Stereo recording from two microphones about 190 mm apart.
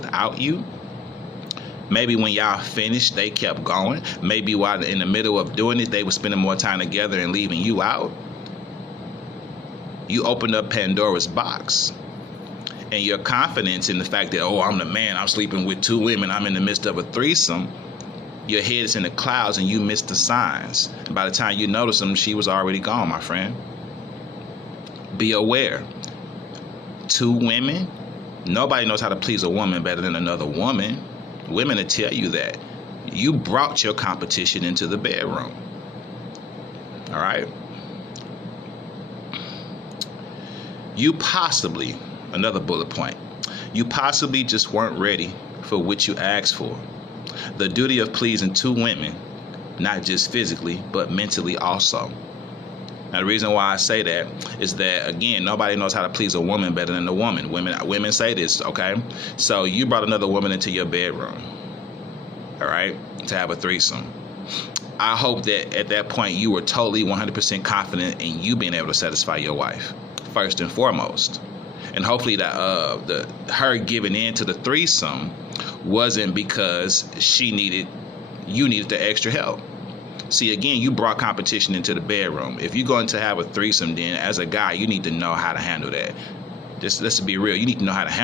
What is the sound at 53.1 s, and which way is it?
Speech, 20° right (ahead or behind).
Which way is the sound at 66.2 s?
20° right (ahead or behind).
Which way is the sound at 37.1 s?
15° right (ahead or behind).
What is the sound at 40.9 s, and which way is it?
A man's voice, 20° right (ahead or behind).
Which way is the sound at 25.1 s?
20° right (ahead or behind).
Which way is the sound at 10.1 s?
20° right (ahead or behind).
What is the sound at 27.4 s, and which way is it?
Speech, 20° right (ahead or behind).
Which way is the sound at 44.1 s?
20° right (ahead or behind).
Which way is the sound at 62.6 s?
20° right (ahead or behind).